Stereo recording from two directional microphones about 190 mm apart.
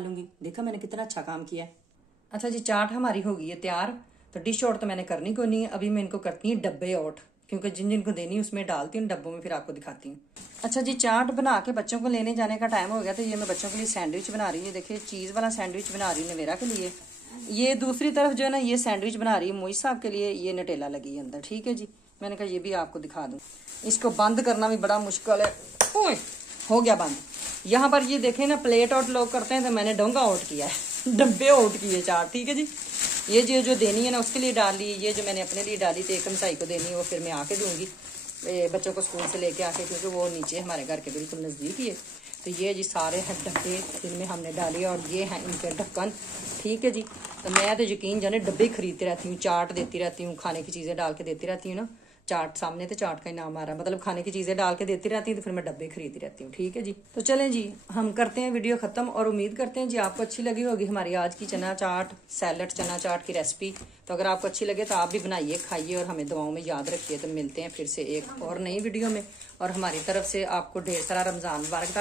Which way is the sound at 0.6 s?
25° right (ahead or behind).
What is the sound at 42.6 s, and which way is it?
Speech, centre (ahead or behind).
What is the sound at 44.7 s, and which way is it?
Speech, 5° right (ahead or behind).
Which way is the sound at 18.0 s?
5° left (ahead or behind).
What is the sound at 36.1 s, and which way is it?
Speech, centre (ahead or behind).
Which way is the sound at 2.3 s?
5° left (ahead or behind).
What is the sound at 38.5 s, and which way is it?
Speech, 5° right (ahead or behind).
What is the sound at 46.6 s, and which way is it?
Speech, 10° right (ahead or behind).